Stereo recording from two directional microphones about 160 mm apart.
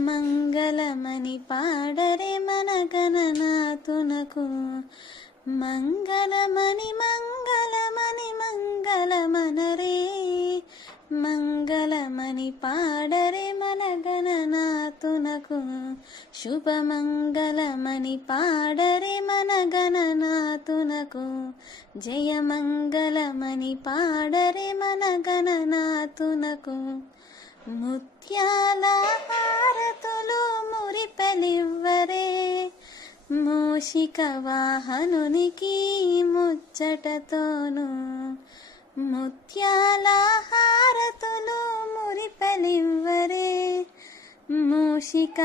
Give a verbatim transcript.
మంగళమని పాడరే మన గణనాథునకు మంగళమని మంగళమని మంగళమనరే మంగళమని పాడరే మన గణనాథునకు శుభమంగళమని పాడరే మన గణనాథునకు జయమంగళమని పాడరే మన గణనాథునకు ముత్యాల హారతులు మురిపెలివ్వరే మూషిక వాహనునికి ముచ్చటతోను ముత్యాల హారతులు మురిపెలివ్వరే మూషిక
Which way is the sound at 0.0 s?
30° left (ahead or behind).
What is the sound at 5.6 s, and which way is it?
Mantra, 30° left (ahead or behind).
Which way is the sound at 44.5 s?
15° left (ahead or behind).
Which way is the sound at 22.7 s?
25° left (ahead or behind).